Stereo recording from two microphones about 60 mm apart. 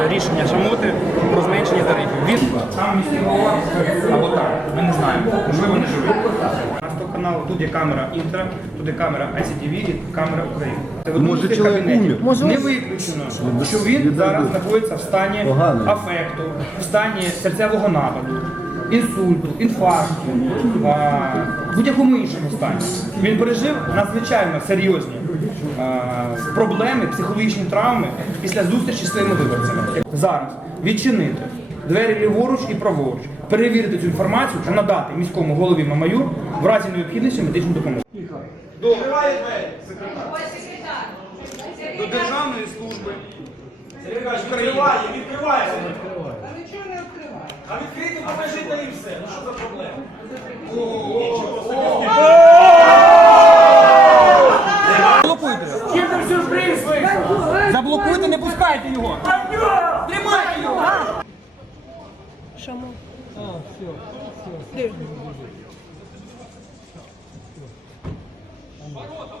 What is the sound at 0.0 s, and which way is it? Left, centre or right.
Speech, centre.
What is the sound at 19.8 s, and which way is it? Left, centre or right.
Speech, centre.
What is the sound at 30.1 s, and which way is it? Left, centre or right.
A man's voice, right.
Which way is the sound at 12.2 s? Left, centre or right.
Left.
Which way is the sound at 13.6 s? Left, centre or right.
Right.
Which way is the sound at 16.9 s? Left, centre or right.
Right.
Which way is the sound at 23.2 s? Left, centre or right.
Right.